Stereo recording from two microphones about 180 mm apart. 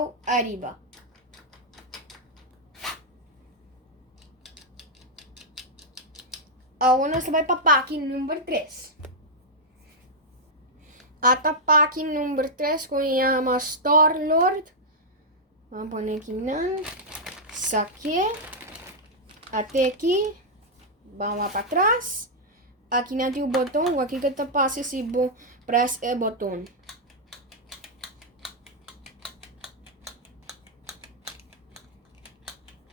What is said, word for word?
Ariba. Agora você vai para a página número três. Esta página número três se chama Star-Lord. Vamos pôr aqui não. Saque. Até aqui. Vamos para trás. Aqui não tem o botão. Aqui que tu passa esse botão. Press o botão.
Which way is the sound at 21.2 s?
55° right (ahead or behind).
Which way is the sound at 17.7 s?
45° right (ahead or behind).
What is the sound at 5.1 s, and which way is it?
Scissors, centre (ahead or behind).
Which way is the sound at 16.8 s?
5° right (ahead or behind).